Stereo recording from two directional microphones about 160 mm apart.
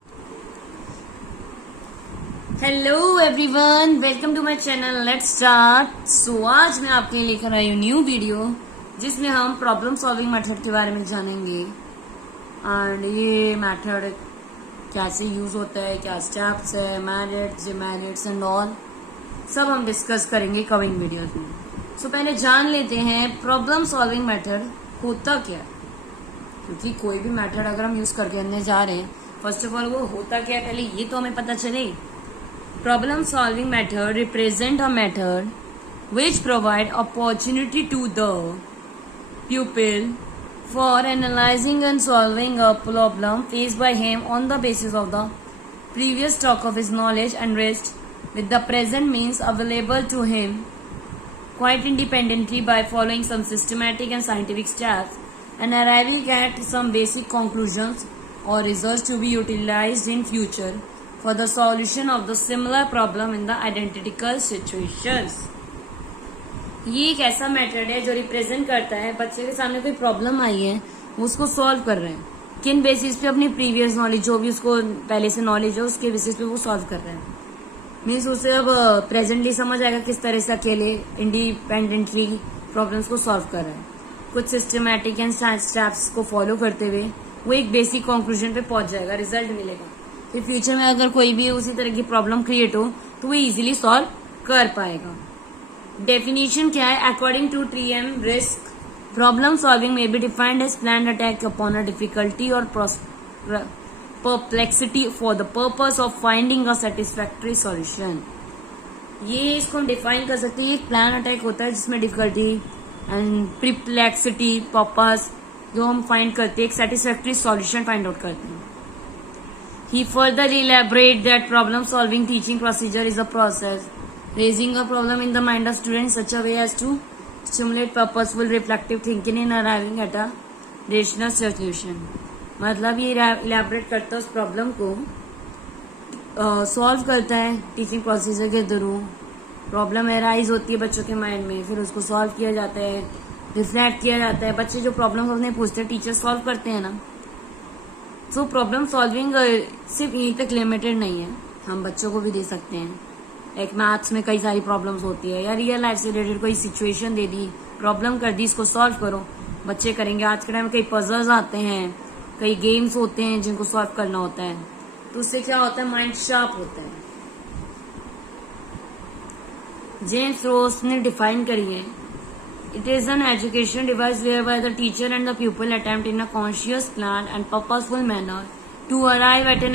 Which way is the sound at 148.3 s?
15° left (ahead or behind).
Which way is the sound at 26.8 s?
25° left (ahead or behind).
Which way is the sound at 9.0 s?
10° left (ahead or behind).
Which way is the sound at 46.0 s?
15° left (ahead or behind).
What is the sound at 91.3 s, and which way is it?
Speech, 20° left (ahead or behind).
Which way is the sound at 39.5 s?
10° left (ahead or behind).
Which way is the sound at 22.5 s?
15° left (ahead or behind).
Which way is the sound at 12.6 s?
15° left (ahead or behind).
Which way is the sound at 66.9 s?
Centre (ahead or behind).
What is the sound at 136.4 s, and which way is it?
A woman's voice, 15° left (ahead or behind).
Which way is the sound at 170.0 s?
15° left (ahead or behind).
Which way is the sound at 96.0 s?
10° left (ahead or behind).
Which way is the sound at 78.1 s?
15° left (ahead or behind).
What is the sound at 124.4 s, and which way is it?
A woman's voice, 30° left (ahead or behind).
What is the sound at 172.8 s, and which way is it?
Speech, 10° left (ahead or behind).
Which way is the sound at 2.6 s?
15° left (ahead or behind).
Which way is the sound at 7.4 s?
35° left (ahead or behind).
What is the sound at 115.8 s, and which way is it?
A woman's voice, 25° left (ahead or behind).